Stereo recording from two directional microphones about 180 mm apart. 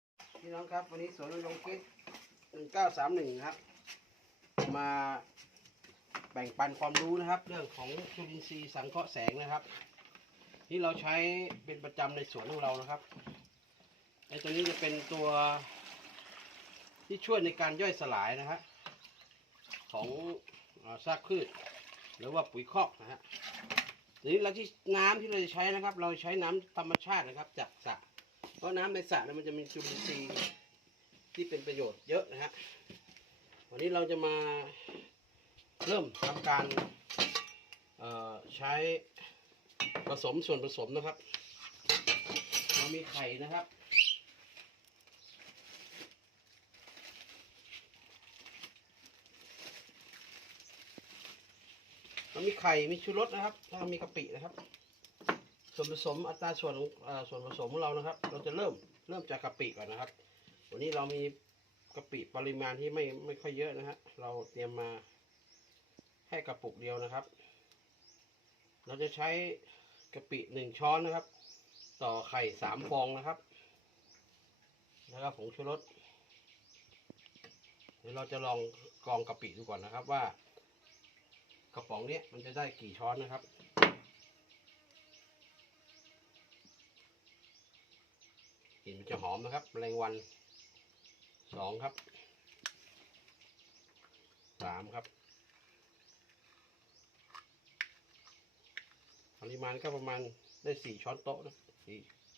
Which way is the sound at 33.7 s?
60° right (ahead or behind).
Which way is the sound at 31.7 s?
60° right (ahead or behind).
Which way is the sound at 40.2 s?
25° right (ahead or behind).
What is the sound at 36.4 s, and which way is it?
Speech, 20° right (ahead or behind).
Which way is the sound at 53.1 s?
25° right (ahead or behind).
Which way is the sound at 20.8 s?
25° right (ahead or behind).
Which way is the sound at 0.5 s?
Centre (ahead or behind).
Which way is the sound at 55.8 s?
10° right (ahead or behind).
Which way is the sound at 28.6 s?
60° right (ahead or behind).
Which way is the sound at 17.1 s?
25° right (ahead or behind).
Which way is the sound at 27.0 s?
35° right (ahead or behind).